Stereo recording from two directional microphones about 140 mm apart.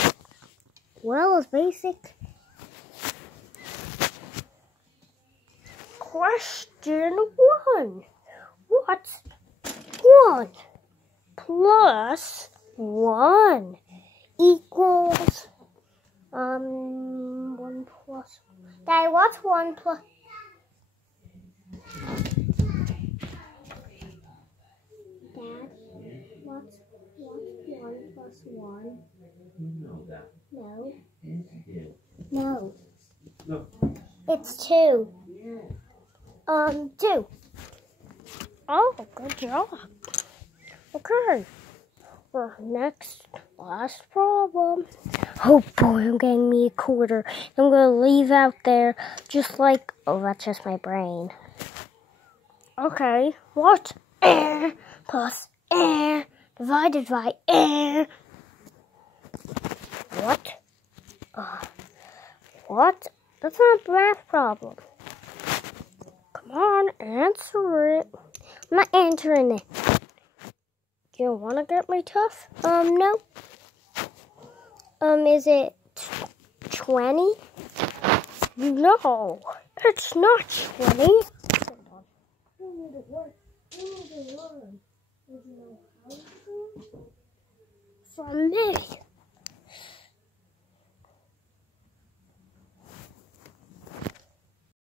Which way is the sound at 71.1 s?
5° right (ahead or behind).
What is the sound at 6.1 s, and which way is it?
Speech, centre (ahead or behind).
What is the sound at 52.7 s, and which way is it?
Speech, 10° left (ahead or behind).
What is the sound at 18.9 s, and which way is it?
Speech, 15° right (ahead or behind).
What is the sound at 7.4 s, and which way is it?
Speech, 25° right (ahead or behind).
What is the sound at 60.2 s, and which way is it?
Speech, 10° left (ahead or behind).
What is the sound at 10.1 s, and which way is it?
Speech, 5° right (ahead or behind).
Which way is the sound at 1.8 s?
20° left (ahead or behind).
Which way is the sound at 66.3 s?
5° right (ahead or behind).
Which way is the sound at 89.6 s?
35° left (ahead or behind).